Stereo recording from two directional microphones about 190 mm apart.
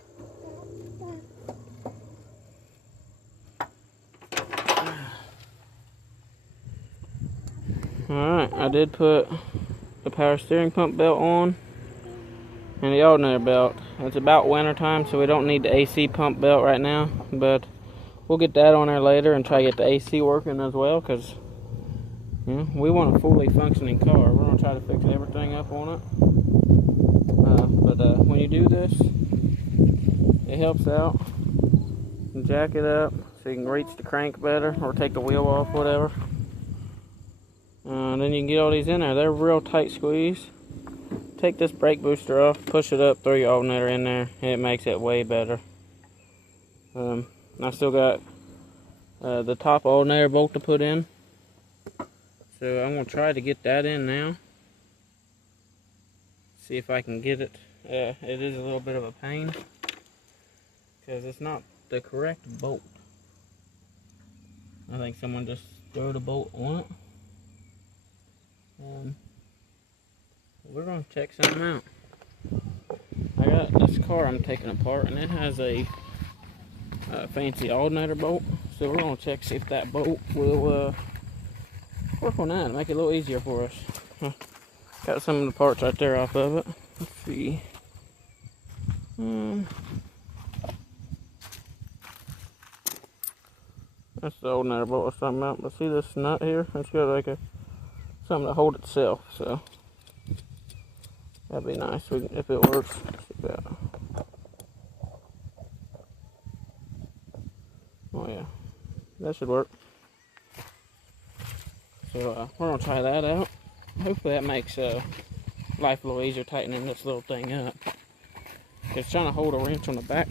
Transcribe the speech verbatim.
Alright, I did put the power steering pump belt on and the alternator belt. It's about winter time, so we don't need the A C pump belt right now, but we'll get that on there later and try to get the A C working as well, because you know, we want a fully functioning car. We're going to try to fix everything up on it. Uh, but uh, when you do this, it helps out. Jack it up so you can reach the crank better or take the wheel off, whatever. Uh, then you can get all these in there. They're real tight squeeze. Take this brake booster off, push it up, throw your alternator in there, and it makes it way better. Um, I still got uh, the top alternator bolt to put in. So I'm going to try to get that in now. See if I can get it. Uh, it is a little bit of a pain, because it's not the correct bolt. I think someone just threw the bolt on it. Um, we're going to check something out. I got this car I'm taking apart, and it has a, a fancy alternator bolt. So we're going to check see if that bolt will uh, work on that and make it a little easier for us. Huh. Got some of the parts right there off of it. Let's see. Um, that's the alternator bolt or something out. But see this nut here? It's got like a something to hold itself, so that'd be nice we can, if it works. See that. Oh yeah, that should work. So uh, we're gonna try that out. Hopefully that makes uh, life a little easier tightening this little thing up. It's trying to hold a wrench on the back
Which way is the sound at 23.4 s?
40° left (ahead or behind).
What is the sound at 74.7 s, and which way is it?
Speech, 35° left (ahead or behind).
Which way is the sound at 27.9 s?
25° left (ahead or behind).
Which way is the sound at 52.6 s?
45° left (ahead or behind).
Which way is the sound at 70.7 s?
80° left.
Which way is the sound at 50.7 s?
25° left (ahead or behind).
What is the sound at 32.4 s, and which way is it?
Speech, 10° left (ahead or behind).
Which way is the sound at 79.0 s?
25° left (ahead or behind).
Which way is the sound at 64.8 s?
70° left (ahead or behind).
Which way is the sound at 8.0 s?
Centre (ahead or behind).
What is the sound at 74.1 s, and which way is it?
Speech, 25° left (ahead or behind).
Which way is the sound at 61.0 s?
50° left (ahead or behind).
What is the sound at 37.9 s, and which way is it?
Speech, 5° left (ahead or behind).